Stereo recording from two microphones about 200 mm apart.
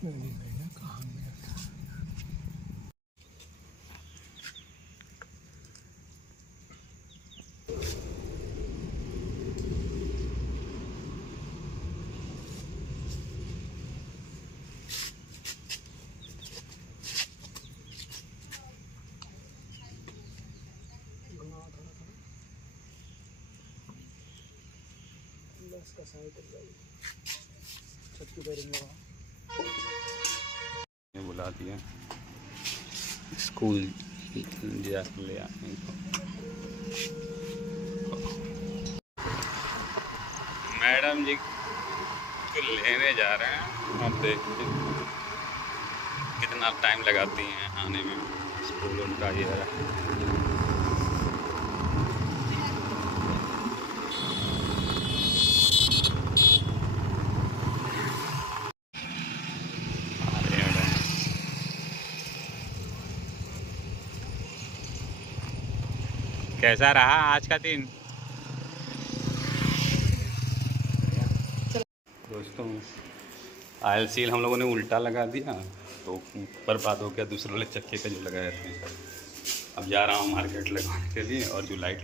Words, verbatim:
मैंने कहाँ गया था? इसका साइकिल छत्ती बैरिंग बुला दिया स्कूल जाकर ले आने को। मैडम जी को लेने जा रहे हैं, अब देखते कितना टाइम लगाती हैं आने में। स्कूल उनका ये है। कैसा रहा आज का दिन? दोस्तों आयल सील हम लोगों ने उल्टा लगा दिया तो बर्बाद हो गया दूसरे वाले चक्के का जो लगाया था। अब जा रहा हूँ मार्केट लगाने के लिए और जो लाइट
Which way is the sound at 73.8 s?
Centre (ahead or behind).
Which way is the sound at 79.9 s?
5° right (ahead or behind).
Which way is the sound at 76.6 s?
5° right (ahead or behind).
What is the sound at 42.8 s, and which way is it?
Speech, centre (ahead or behind).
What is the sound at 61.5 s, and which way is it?
Vehicle, 55° left (ahead or behind).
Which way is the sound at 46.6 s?
Centre (ahead or behind).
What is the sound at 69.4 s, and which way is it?
Vehicle, 20° left (ahead or behind).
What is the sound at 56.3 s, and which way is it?
Vehicle, 15° left (ahead or behind).